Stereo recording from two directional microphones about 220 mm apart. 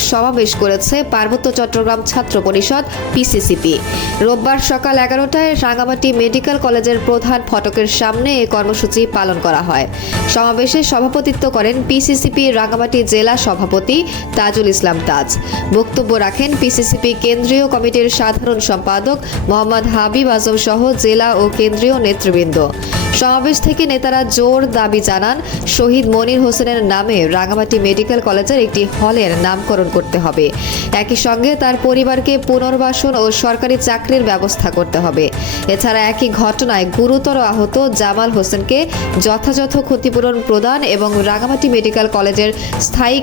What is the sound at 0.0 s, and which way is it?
Speech, 40° left (ahead or behind).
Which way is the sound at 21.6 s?
40° left (ahead or behind).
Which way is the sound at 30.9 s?
40° left (ahead or behind).